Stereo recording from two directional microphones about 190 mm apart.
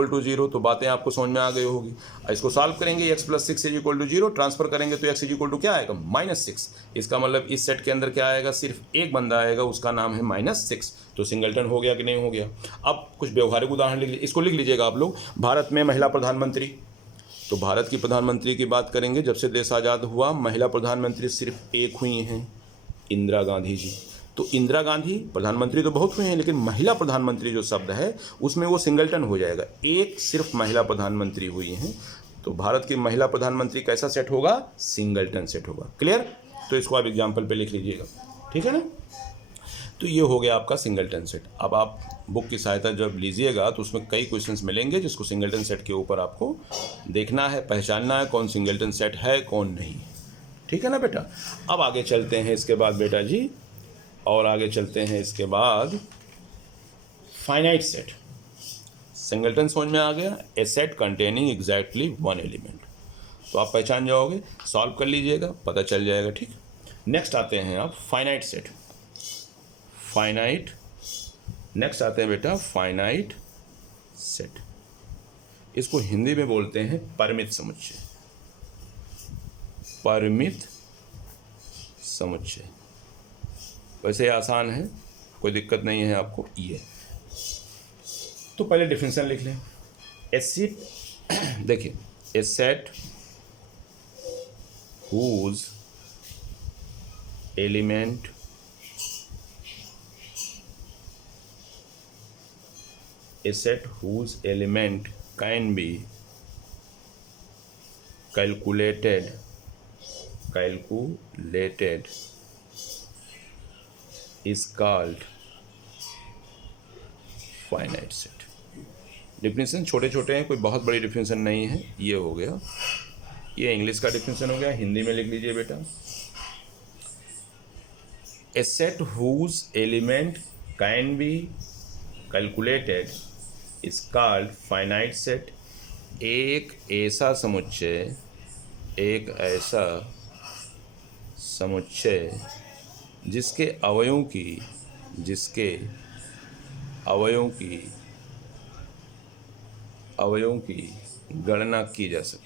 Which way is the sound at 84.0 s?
50° right (ahead or behind).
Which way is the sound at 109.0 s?
50° right (ahead or behind).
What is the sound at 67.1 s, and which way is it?
Speech, 40° right (ahead or behind).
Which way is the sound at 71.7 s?
55° right (ahead or behind).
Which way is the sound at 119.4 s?
55° right (ahead or behind).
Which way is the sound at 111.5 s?
50° right (ahead or behind).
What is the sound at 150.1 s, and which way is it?
Speech, 55° right (ahead or behind).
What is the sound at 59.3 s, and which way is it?
Speech, 30° right (ahead or behind).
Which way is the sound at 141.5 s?
55° right (ahead or behind).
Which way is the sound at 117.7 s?
50° right (ahead or behind).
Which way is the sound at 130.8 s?
55° right (ahead or behind).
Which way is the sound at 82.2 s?
50° right (ahead or behind).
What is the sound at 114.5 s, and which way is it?
Speech, 50° right (ahead or behind).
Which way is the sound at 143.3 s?
50° right (ahead or behind).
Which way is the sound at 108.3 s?
50° right (ahead or behind).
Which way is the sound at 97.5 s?
55° right (ahead or behind).